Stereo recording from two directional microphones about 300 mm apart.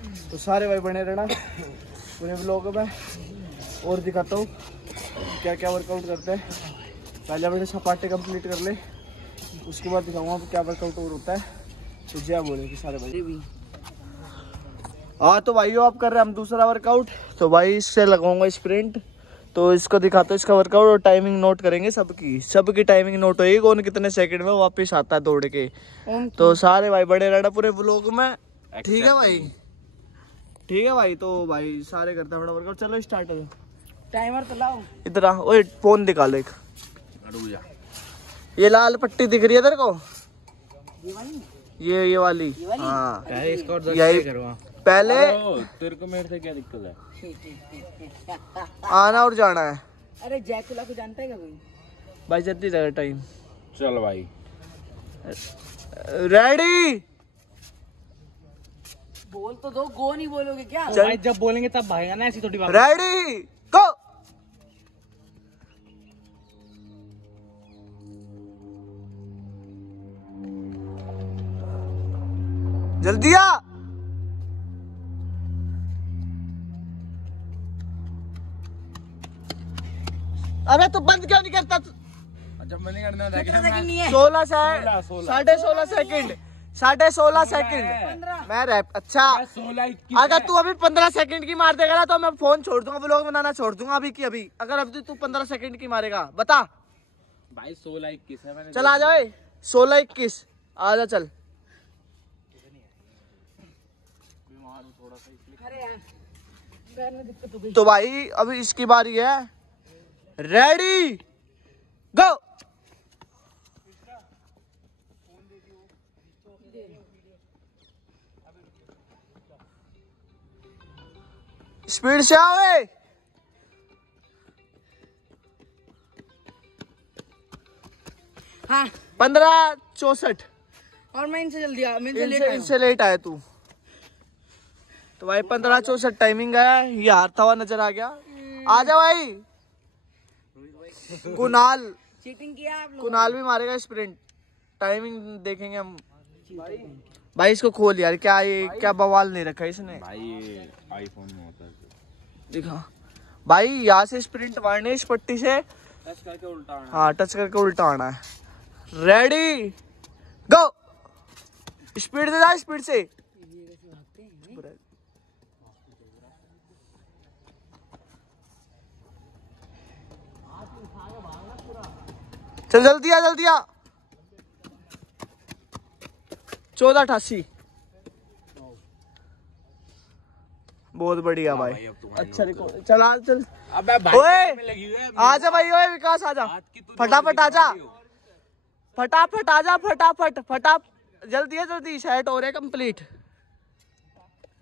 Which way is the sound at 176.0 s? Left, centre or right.
Centre.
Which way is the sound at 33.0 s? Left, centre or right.
Right.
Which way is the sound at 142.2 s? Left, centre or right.
Right.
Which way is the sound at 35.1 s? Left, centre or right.
Centre.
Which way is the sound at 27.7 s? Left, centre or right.
Centre.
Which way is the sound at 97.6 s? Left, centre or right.
Centre.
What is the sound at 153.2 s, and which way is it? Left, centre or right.
Speech, centre.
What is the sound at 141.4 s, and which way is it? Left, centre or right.
Speech, centre.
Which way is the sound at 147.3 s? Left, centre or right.
Centre.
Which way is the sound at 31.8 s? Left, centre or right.
Left.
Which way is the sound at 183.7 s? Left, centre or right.
Left.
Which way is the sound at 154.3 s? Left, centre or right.
Centre.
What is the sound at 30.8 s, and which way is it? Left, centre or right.
Speech, centre.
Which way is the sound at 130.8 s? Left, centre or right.
Right.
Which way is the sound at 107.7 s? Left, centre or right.
Centre.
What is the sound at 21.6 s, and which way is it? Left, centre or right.
Speech, centre.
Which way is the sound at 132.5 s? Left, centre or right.
Centre.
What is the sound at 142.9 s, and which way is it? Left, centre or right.
Speech, centre.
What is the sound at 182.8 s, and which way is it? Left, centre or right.
Speech, centre.